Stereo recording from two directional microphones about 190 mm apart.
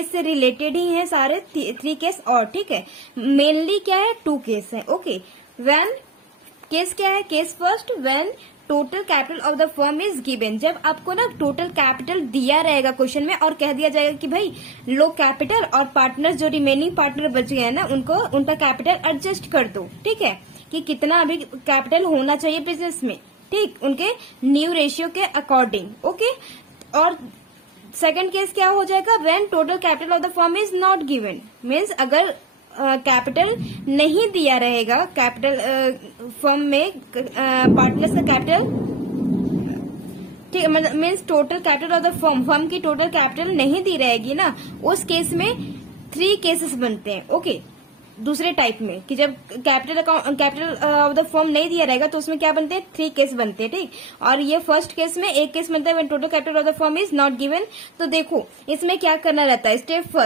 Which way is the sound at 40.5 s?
30° right (ahead or behind).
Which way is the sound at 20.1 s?
30° right (ahead or behind).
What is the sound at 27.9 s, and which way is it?
A woman's voice, 30° right (ahead or behind).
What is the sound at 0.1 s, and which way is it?
A woman's voice, 35° right (ahead or behind).